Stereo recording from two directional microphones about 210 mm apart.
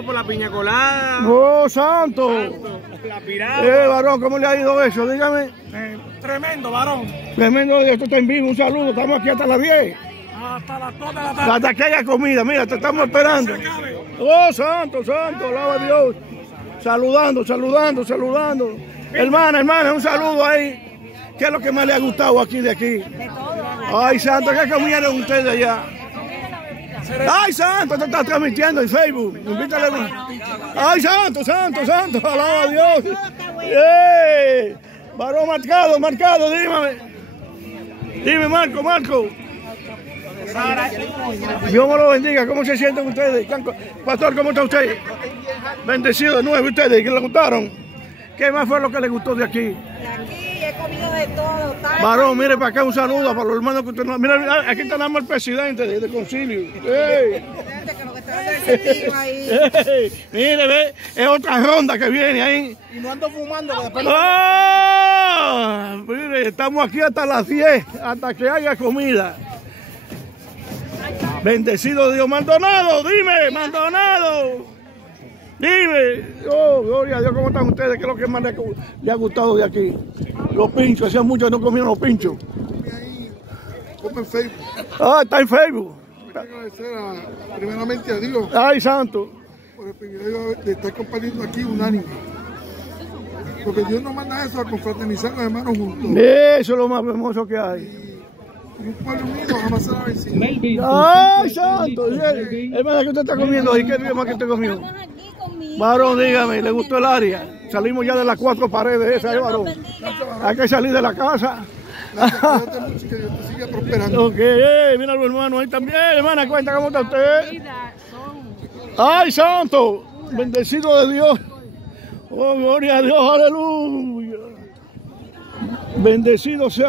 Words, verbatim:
Por la piña colada. ¡Oh, santo! santo la pirata. Eh, varón, ¿cómo le ha ido eso? Dígame. Eh, tremendo, varón. Tremendo, esto está en vivo. Un saludo, estamos aquí hasta las diez. Hasta las dos de la tarde. Hasta que haya comida, mira, te estamos esperando. ¡Oh, santo, santo! Alaba a Dios. Saludando, saludando, saludando. Hermana, hermana, un saludo ahí. ¿Qué es lo que más le ha gustado aquí de aquí? De todo. Ay, santo, ¿qué comieron ustedes allá? Ay, santo, te estás transmitiendo en Facebook. Invítale. Ay, santo, santo, santo. Alaba a Dios. ¡Eh! Varón marcado, marcado, dígame. Dime, Marco, Marco. Dios me lo bendiga. ¿Cómo se sienten ustedes? Pastor, ¿cómo está usted? Bendecido de nuevo ustedes. ¿Qué le gustaron? ¿Qué más fue lo que le gustó de aquí? De aquí he comido de todo. Varón, mire para acá un saludo para los hermanos que usted no... Mira, aquí tenemos el presidente de, de concilio. ¡Ey! ¡Ey! Mire, ve, es otra ronda que viene ahí. Y no ando fumando. Que después ¡Oh! Mire, estamos aquí hasta las diez, hasta que haya comida. Bendecido Dios. Maldonado, dime, Maldonado. Dime, oh, gloria a Dios, ¿cómo están ustedes? ¿Qué es lo que más les le ha gustado de aquí? Los pinchos, hacía mucho que no comían los pinchos. Come en Facebook. Ah, está en Facebook. Quiero agradecer a, primeramente a Dios. Ay, santo. Por el privilegio de estar compartiendo aquí unánime. Porque Dios nos manda eso, a confraternizar los hermanos juntos. Eso es lo más hermoso que hay. Un pueblo unido jamás será vencido. Ay, santo. Hermana, ¿qué usted está comiendo ahí? ¿Qué es más que usted comió? Varón, dígame, ¿le gustó el área? Salimos ya de las cuatro paredes esas, ¿eh, varón? Hay que salir de la casa. Gracias, mucho, que Dios te siga prosperando. Ok, eh, mira los hermanos ahí también. Hermana, cuenta, ¿cómo está usted? ¡Ay, santo! Bendecido de Dios. Oh, gloria a Dios, aleluya. Bendecido sea.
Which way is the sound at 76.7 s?
15° left (ahead or behind).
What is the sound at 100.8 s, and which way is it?
Speech, 10° right (ahead or behind).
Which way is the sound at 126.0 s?
30° right (ahead or behind).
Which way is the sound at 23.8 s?
10° right (ahead or behind).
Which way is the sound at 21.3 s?
10° right (ahead or behind).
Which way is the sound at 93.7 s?
10° left (ahead or behind).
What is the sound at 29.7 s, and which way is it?
A man's voice, 10° right (ahead or behind).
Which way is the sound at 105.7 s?
5° right (ahead or behind).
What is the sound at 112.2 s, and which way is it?
Speech, 10° left (ahead or behind).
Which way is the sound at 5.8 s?
15° right (ahead or behind).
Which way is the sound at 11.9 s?
5° right (ahead or behind).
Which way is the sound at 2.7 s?
40° right (ahead or behind).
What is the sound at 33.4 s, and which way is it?
A man's voice, 30° left (ahead or behind).